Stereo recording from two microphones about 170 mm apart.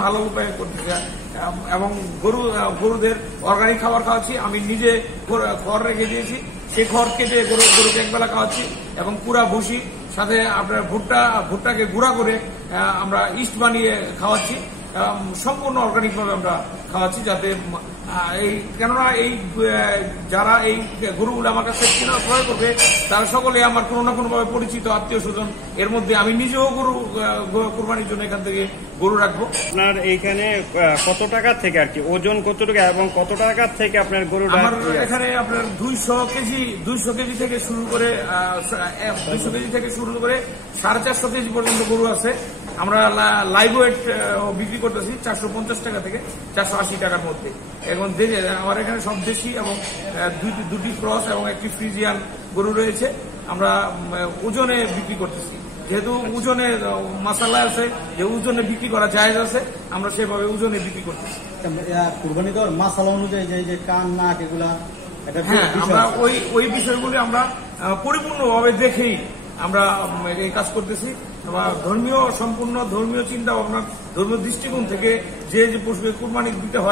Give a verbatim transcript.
হালাল উপায়ে করতেছে এবং গরু গরুদের অর্গানিক খাবার খাওয়াচ্ছি। আমি নিজে খড় রেখে দিয়েছি, সেই খড় কেটে গরু গরুকে একবেলা খাওয়াচ্ছি এবং পুরা ভুসি সাথে আপনার ভুট্টা ভুট্টাকে গুঁড়া করে আমরা ইস্ট বানিয়ে খাওয়াচ্ছি। সম্পূর্ণ অর্গানিক ভাবে আমরা খাওয়াচ্ছি, যাতে এই কেননা এই যারা এই গরুগুলো আমার কাছে কিনা ক্রয় করবে তারা সকলে আমার কোনো না কোনো ভাবে পরিচিত আত্মীয় স্বজন। এর মধ্যে আমি নিজেও গরু কোরবানির জন্য এখান থেকে গরু রাখবো। আপনার এইখানে কত টাকা থেকে আর কি ওজন কতটুকু এবং কত টাকা থেকে আপনার গরু? আমার এখানে আপনার দুইশো কেজি দুইশো কেজি থেকে শুরু করে দুইশো কেজি থেকে শুরু করে সাড়ে চারশো কেজি পর্যন্ত গরু আছে। আমরা লাইভ ওয়েট বিক্রি করতেছি চারশো পঞ্চাশ টাকা থেকে চারশো আশি টাকার মধ্যে। এখন দেখে আমার এখানে সব দেশি এবং দুটি ক্রস এবং একটি ফ্রিজিয়ান গরু রয়েছে। আমরা ওজনে বিক্রি করতেছি, যেহেতু ওজনে মাসালা আছে যে ওজনে বিক্রি করা জায়েজ আছে, আমরা সেভাবে ওজনে বিক্রি করতেছি। কুরবানি দেওয়ার মাসালা অনুযায়ী যে কান নাক এগুলা, হ্যাঁ আমরা ওই ওই বিষয়গুলি আমরা পরিপূর্ণভাবে দেখেই আমরা এই কাজ করতেছি। ধর্মীয় সম্পূর্ণ ধর্মীয় চিন্তা ভাবনা ধর্মীয় দৃষ্টিকোণ থেকে যে যে পশুকে কুরবানি দিতে হয়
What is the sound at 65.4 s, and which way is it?
A man's voice, 20° left (ahead or behind).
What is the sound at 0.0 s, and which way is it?
A man's voice, 20° left (ahead or behind).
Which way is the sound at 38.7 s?
20° left (ahead or behind).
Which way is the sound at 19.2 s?
20° left (ahead or behind).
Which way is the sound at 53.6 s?
20° left (ahead or behind).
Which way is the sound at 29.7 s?
65° left (ahead or behind).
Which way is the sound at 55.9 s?
20° left (ahead or behind).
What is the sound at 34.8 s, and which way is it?
A man's voice, 20° left (ahead or behind).